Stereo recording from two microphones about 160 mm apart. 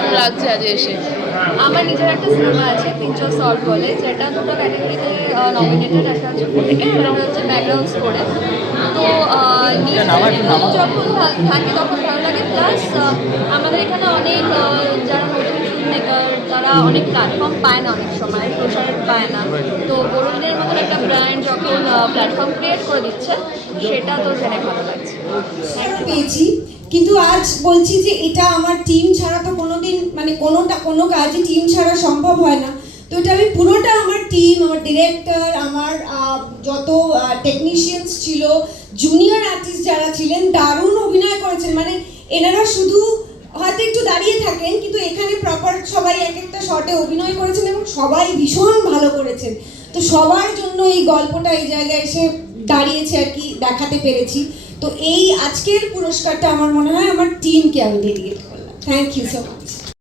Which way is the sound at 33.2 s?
55° right (ahead or behind).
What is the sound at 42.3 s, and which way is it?
A woman's voice, 50° right (ahead or behind).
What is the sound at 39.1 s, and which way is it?
A woman's voice, 50° right (ahead or behind).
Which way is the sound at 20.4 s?
35° right (ahead or behind).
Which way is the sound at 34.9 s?
55° right (ahead or behind).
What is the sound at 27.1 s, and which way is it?
A woman's voice, 50° right (ahead or behind).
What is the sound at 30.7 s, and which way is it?
Speech, 55° right (ahead or behind).